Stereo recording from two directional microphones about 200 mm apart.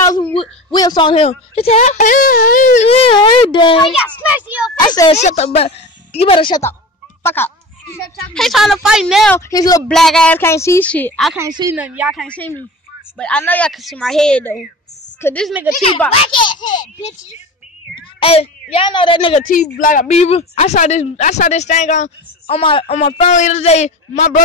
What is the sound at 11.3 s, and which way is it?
A woman's voice, 15° right (ahead or behind).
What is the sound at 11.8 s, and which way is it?
A woman's voice, 5° right (ahead or behind).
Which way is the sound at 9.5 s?
20° left (ahead or behind).